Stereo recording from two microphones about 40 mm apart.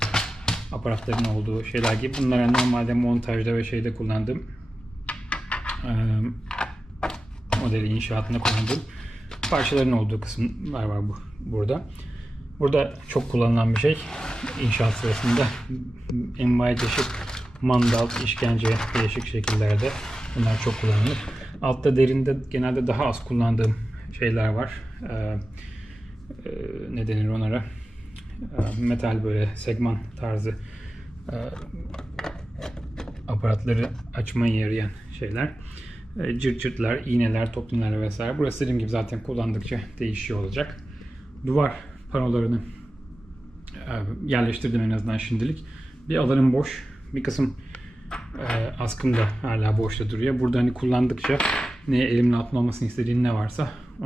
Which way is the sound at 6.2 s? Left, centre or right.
Centre.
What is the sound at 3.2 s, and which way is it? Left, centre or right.
Speech, centre.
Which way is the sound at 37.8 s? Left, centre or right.
Centre.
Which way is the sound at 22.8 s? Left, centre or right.
Centre.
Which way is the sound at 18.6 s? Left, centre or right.
Centre.